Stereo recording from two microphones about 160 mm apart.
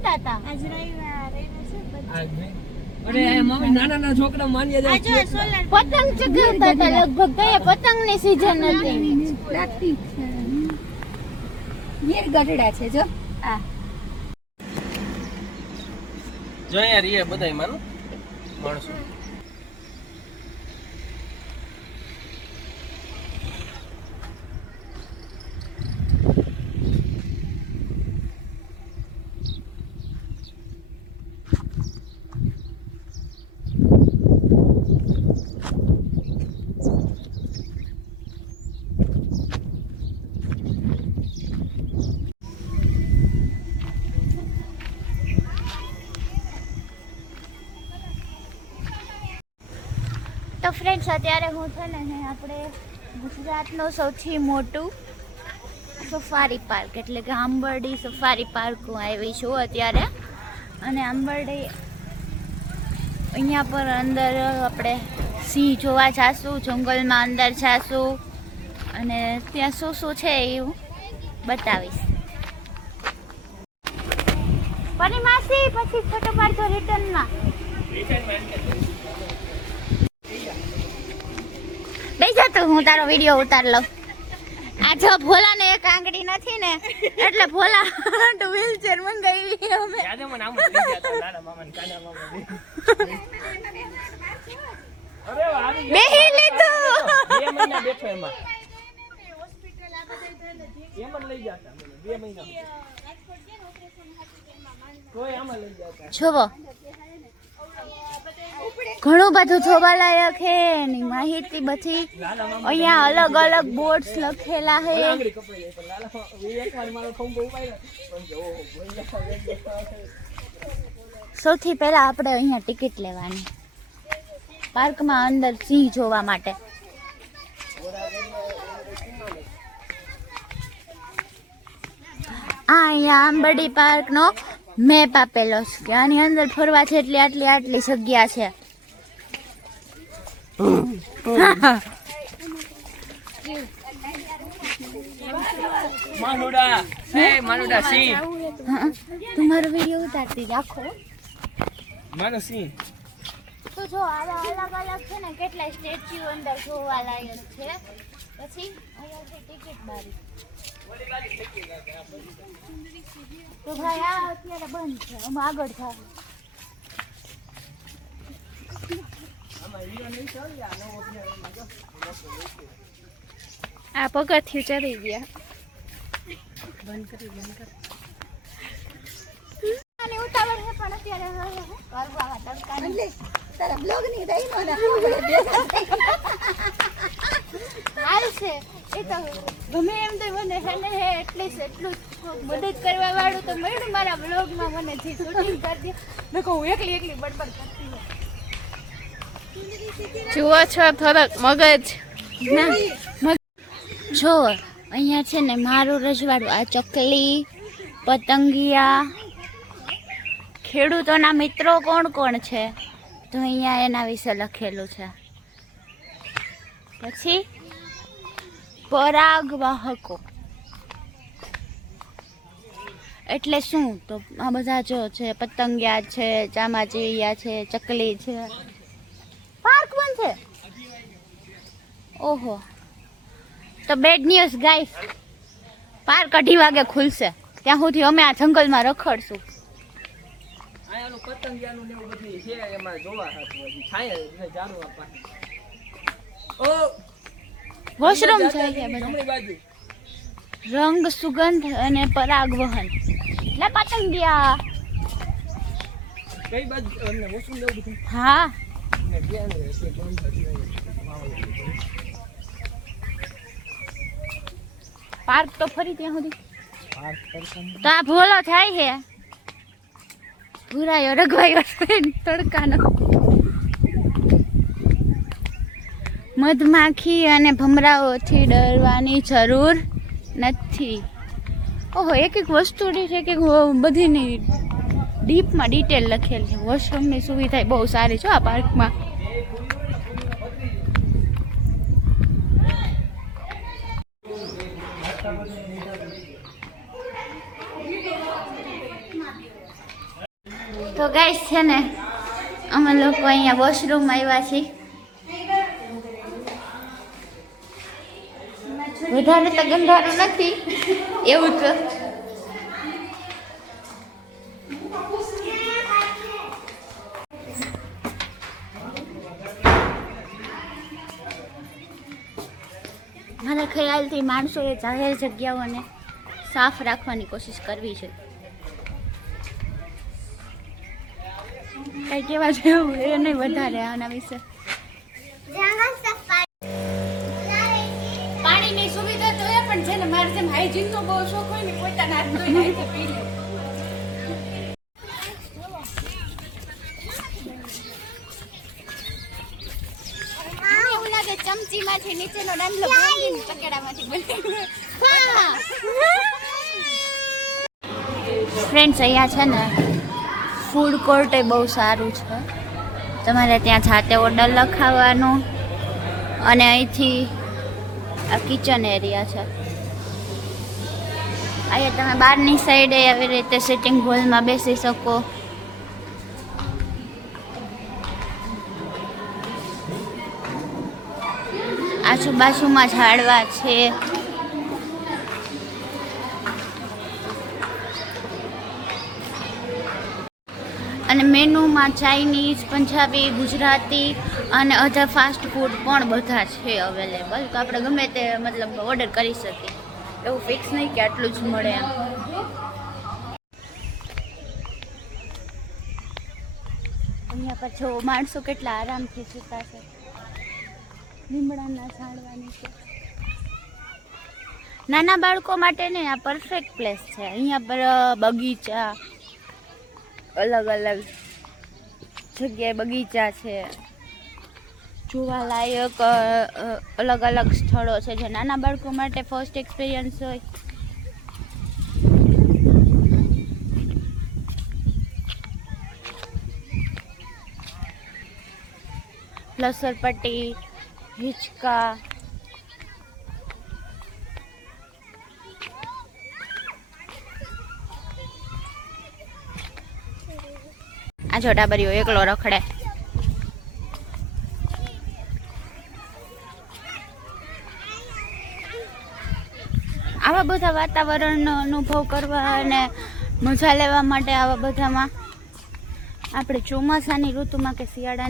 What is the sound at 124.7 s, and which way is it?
A child's voice, 30° left (ahead or behind).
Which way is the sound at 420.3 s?
15° left (ahead or behind).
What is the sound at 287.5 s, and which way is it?
Speech, centre (ahead or behind).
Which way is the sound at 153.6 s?
25° left (ahead or behind).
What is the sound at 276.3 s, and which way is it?
Speech, 15° left (ahead or behind).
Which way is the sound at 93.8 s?
45° left (ahead or behind).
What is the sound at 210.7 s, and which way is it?
A woman's voice, 10° left (ahead or behind).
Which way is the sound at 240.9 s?
45° right (ahead or behind).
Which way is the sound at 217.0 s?
10° right (ahead or behind).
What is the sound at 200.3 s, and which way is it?
Speech, centre (ahead or behind).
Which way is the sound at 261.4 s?
Centre (ahead or behind).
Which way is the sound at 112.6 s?
10° left (ahead or behind).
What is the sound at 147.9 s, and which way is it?
A woman's voice, 30° left (ahead or behind).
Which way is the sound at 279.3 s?
15° left (ahead or behind).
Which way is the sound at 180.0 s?
10° left (ahead or behind).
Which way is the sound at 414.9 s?
Centre (ahead or behind).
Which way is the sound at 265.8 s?
15° left (ahead or behind).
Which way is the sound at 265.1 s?
Centre (ahead or behind).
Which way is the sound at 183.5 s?
55° right (ahead or behind).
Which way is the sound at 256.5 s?
55° right (ahead or behind).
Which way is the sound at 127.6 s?
5° right (ahead or behind).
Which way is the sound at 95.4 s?
20° right (ahead or behind).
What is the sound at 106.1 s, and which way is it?
Speech, 25° left (ahead or behind).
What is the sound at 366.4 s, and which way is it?
A woman's voice, centre (ahead or behind).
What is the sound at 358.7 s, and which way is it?
A woman's voice, 10° left (ahead or behind).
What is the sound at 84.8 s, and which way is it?
A woman's voice, 35° left (ahead or behind).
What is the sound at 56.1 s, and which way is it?
A woman's voice, 20° right (ahead or behind).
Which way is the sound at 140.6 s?
5° right (ahead or behind).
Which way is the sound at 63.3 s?
5° right (ahead or behind).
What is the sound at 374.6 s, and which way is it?
A woman's voice, centre (ahead or behind).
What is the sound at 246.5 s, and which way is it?
Speech, 60° right (ahead or behind).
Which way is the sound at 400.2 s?
10° left (ahead or behind).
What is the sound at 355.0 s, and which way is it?
A child's voice, 90° left.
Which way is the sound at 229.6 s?
20° left (ahead or behind).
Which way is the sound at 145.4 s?
45° right (ahead or behind).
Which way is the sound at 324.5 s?
15° left (ahead or behind).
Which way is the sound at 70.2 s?
5° left (ahead or behind).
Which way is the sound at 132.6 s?
20° left (ahead or behind).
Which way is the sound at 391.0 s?
Centre (ahead or behind).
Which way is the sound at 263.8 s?
5° left (ahead or behind).